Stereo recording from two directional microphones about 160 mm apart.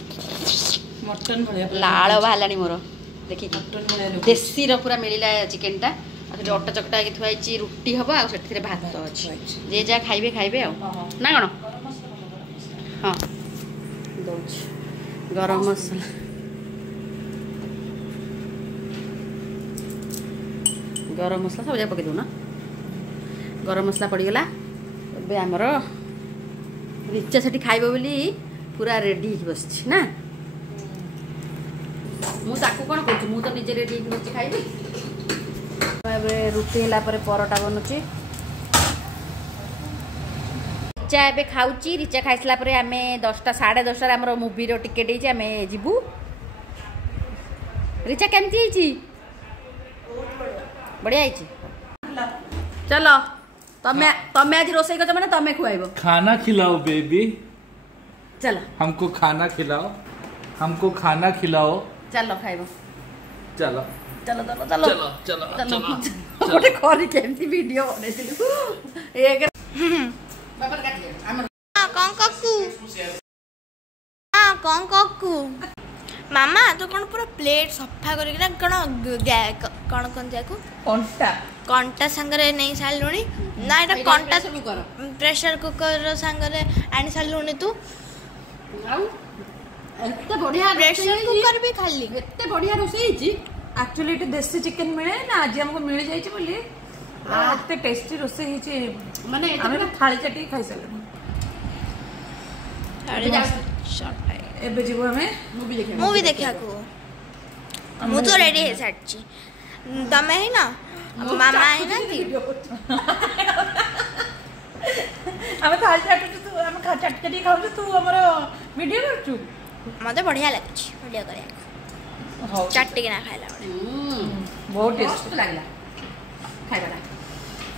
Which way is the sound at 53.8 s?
20° right (ahead or behind).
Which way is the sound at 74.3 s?
15° right (ahead or behind).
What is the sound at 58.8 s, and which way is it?
Speech, 30° right (ahead or behind).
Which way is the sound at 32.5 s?
10° right (ahead or behind).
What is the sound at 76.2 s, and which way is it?
A woman's voice, 5° right (ahead or behind).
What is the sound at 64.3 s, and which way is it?
Speech, 5° left (ahead or behind).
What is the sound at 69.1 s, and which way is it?
A woman's voice, 5° left (ahead or behind).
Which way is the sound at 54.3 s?
5° right (ahead or behind).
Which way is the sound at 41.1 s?
5° right (ahead or behind).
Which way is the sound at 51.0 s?
10° right (ahead or behind).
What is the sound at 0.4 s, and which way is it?
Zipper, 15° right (ahead or behind).